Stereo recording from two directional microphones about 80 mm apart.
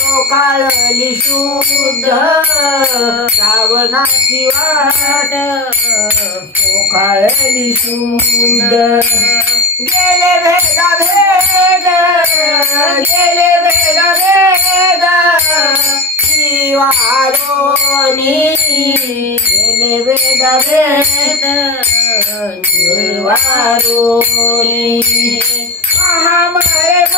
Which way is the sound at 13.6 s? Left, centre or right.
Right.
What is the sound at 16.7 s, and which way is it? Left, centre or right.
Music, right.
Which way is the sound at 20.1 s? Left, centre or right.
Right.